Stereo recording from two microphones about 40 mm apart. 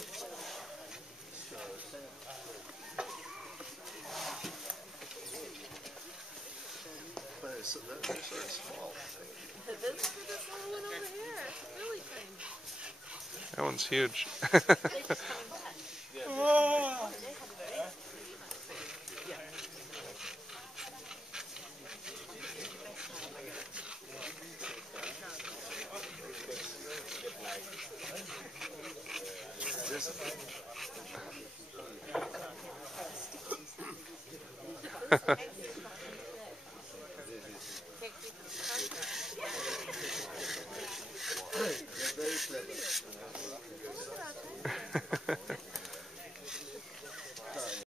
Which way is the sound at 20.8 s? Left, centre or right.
Centre.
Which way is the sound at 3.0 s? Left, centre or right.
Right.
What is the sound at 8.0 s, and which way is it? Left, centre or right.
Speech, centre.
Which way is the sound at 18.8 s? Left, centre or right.
Centre.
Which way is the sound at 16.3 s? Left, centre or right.
Right.